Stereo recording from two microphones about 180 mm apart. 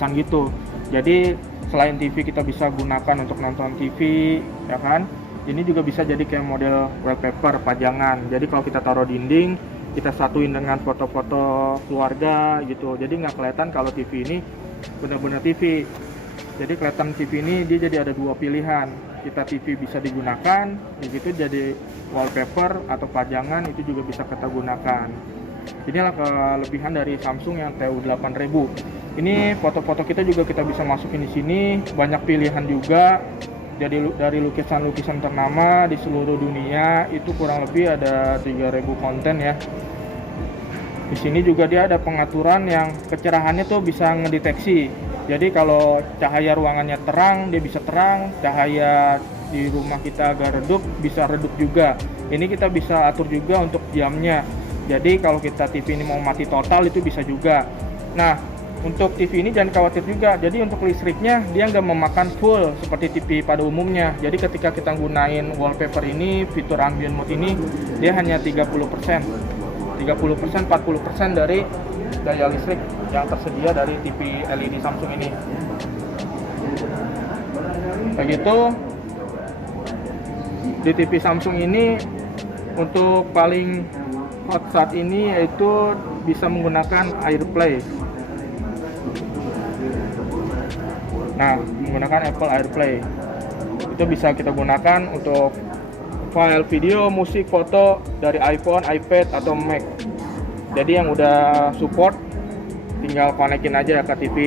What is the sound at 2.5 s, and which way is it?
Speech, 40° left (ahead or behind).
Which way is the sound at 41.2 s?
70° left (ahead or behind).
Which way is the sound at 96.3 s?
45° left (ahead or behind).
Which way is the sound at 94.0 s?
50° left (ahead or behind).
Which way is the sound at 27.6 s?
55° left (ahead or behind).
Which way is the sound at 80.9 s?
60° left (ahead or behind).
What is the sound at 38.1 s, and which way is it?
Speech, 50° left (ahead or behind).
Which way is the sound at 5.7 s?
50° left (ahead or behind).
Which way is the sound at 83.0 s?
55° left (ahead or behind).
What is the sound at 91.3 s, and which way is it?
Speech, 55° left (ahead or behind).